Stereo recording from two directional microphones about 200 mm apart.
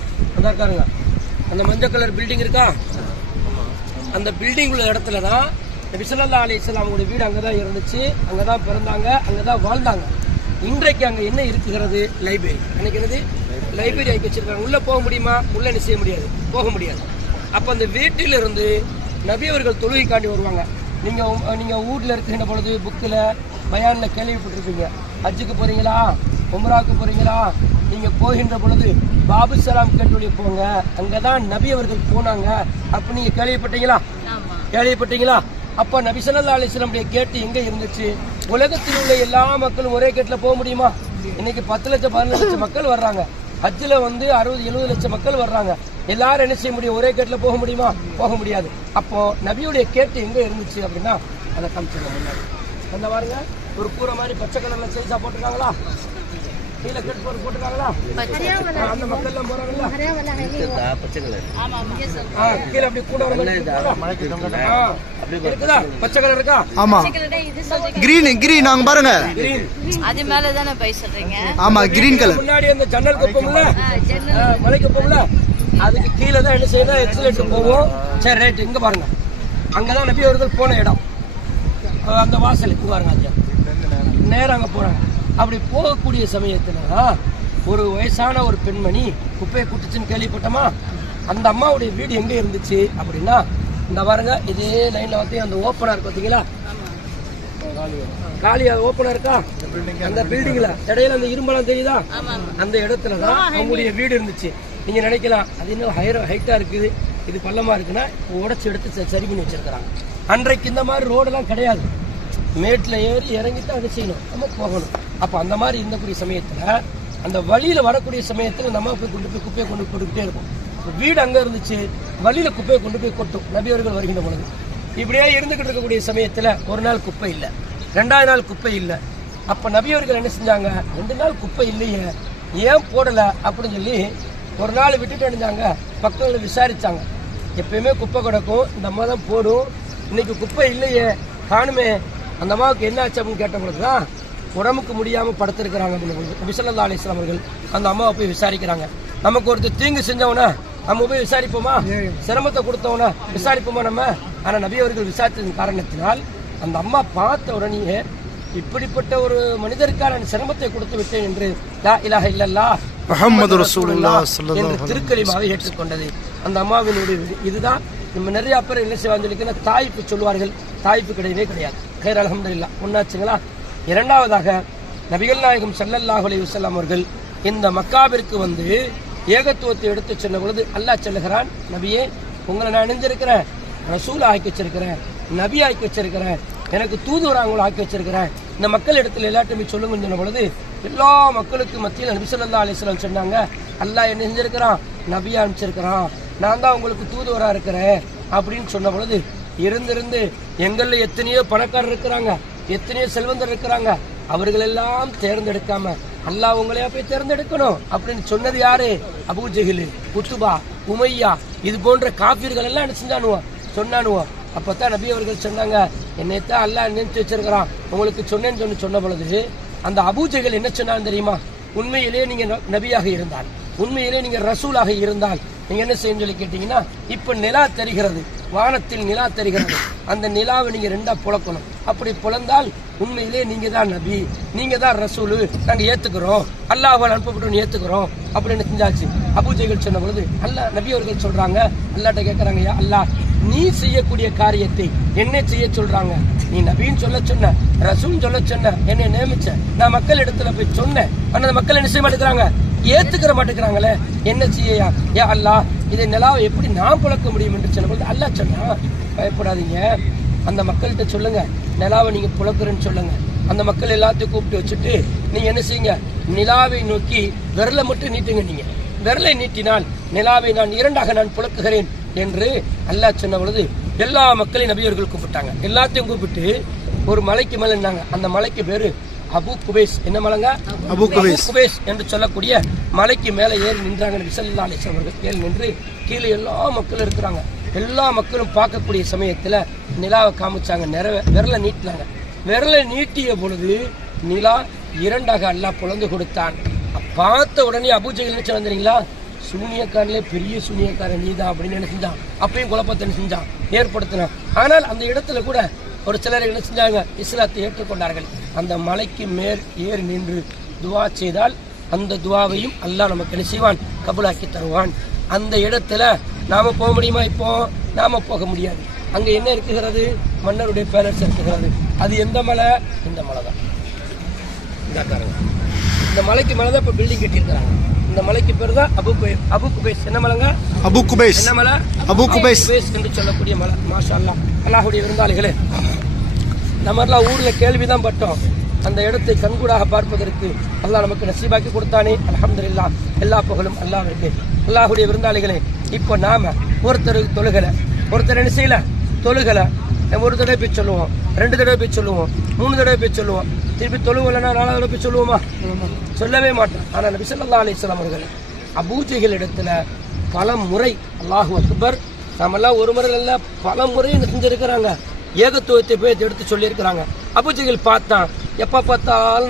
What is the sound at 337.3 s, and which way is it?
Speech, 5° right (ahead or behind).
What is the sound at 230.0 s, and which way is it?
Speech, 25° right (ahead or behind).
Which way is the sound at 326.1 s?
25° left (ahead or behind).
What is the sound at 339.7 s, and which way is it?
Speech, 20° right (ahead or behind).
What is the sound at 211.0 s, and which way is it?
Speech, 25° right (ahead or behind).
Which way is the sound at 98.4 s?
45° left (ahead or behind).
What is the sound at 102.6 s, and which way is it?
A man's voice, 50° left (ahead or behind).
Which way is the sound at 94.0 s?
25° right (ahead or behind).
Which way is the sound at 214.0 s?
20° right (ahead or behind).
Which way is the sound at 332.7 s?
30° left (ahead or behind).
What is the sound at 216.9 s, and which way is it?
Speech, 25° right (ahead or behind).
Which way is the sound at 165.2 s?
20° right (ahead or behind).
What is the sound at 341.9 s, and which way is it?
Speech, 10° right (ahead or behind).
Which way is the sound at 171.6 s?
25° right (ahead or behind).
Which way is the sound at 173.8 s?
15° right (ahead or behind).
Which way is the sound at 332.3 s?
Centre (ahead or behind).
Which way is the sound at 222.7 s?
25° right (ahead or behind).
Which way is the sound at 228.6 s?
Centre (ahead or behind).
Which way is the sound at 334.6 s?
40° left (ahead or behind).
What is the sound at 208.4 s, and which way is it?
Speech, 25° right (ahead or behind).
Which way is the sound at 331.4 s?
20° left (ahead or behind).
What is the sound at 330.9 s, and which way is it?
Speech, centre (ahead or behind).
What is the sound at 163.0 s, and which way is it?
A man's voice, centre (ahead or behind).